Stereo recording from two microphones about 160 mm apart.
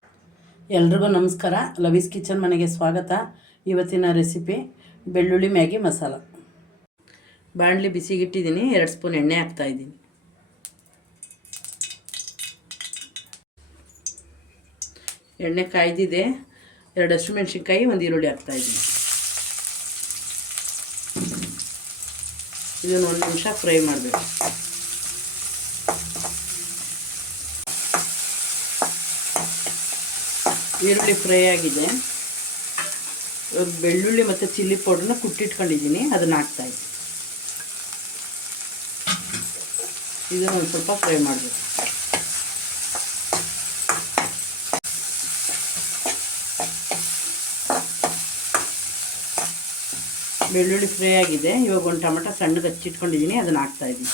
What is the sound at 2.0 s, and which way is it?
A woman's voice, 55° left (ahead or behind).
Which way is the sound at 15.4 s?
90° left.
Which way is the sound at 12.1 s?
Centre (ahead or behind).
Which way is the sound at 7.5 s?
90° left.